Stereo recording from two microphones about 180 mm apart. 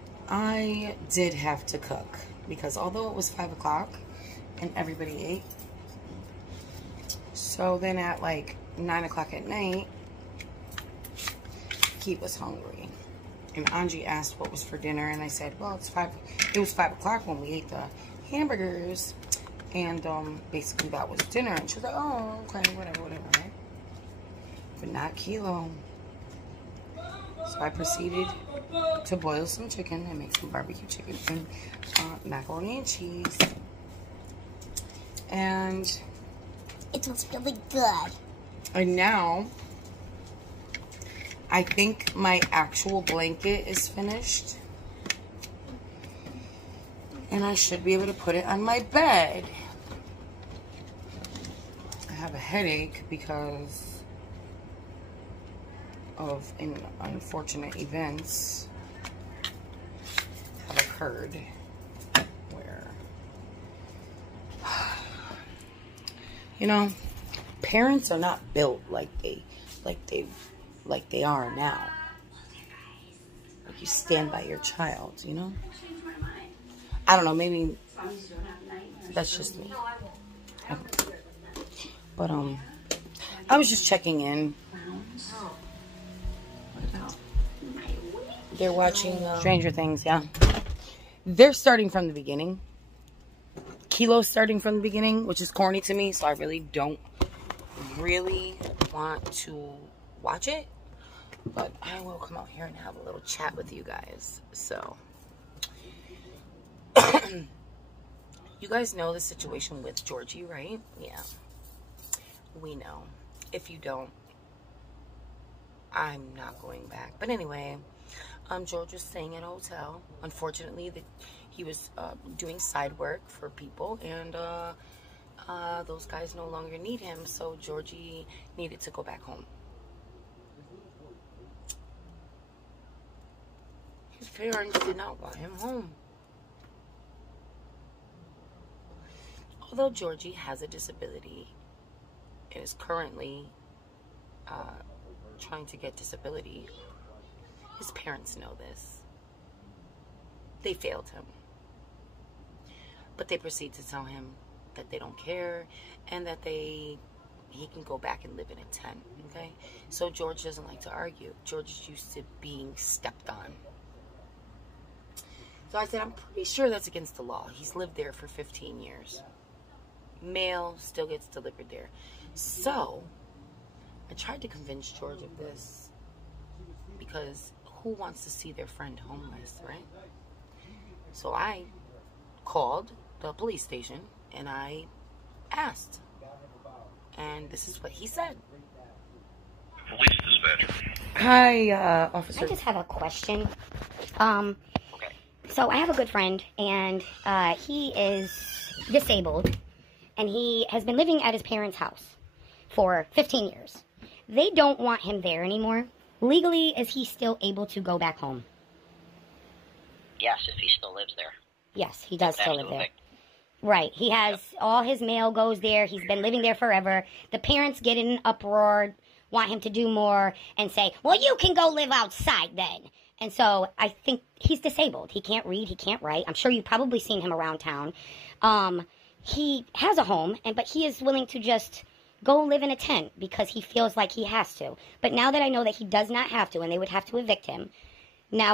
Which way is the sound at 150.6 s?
10° right (ahead or behind).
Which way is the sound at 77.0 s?
15° right (ahead or behind).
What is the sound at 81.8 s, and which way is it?
Dishes, 10° left (ahead or behind).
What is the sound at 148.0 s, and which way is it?
Speech, 10° right (ahead or behind).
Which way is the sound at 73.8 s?
15° right (ahead or behind).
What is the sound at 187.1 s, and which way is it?
Speech, 5° right (ahead or behind).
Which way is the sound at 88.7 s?
30° right (ahead or behind).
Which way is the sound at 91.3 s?
5° right (ahead or behind).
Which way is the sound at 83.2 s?
10° right (ahead or behind).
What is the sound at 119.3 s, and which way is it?
Speech, centre (ahead or behind).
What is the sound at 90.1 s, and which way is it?
Speech, 5° left (ahead or behind).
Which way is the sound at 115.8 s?
5° right (ahead or behind).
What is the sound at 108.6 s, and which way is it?
Speech, centre (ahead or behind).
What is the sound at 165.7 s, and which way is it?
Speech, 20° right (ahead or behind).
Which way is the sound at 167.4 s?
10° right (ahead or behind).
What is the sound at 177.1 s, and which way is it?
A woman's voice, 10° right (ahead or behind).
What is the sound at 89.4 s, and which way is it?
A woman's voice, 10° right (ahead or behind).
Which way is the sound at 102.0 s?
10° left (ahead or behind).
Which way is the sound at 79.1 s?
10° right (ahead or behind).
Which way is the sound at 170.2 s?
10° right (ahead or behind).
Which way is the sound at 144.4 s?
10° right (ahead or behind).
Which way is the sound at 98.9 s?
Centre (ahead or behind).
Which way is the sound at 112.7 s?
5° right (ahead or behind).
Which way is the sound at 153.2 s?
15° right (ahead or behind).